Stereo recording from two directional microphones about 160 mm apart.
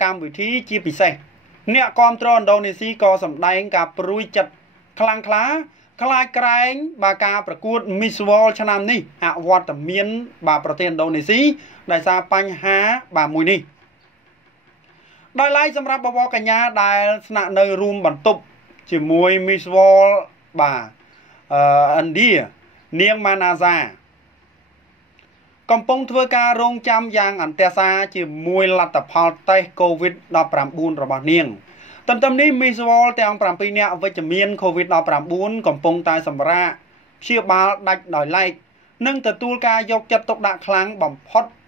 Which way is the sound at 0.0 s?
50° left (ahead or behind).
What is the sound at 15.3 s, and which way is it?
Speech, 50° left (ahead or behind).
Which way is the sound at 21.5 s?
50° left (ahead or behind).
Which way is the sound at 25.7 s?
45° left (ahead or behind).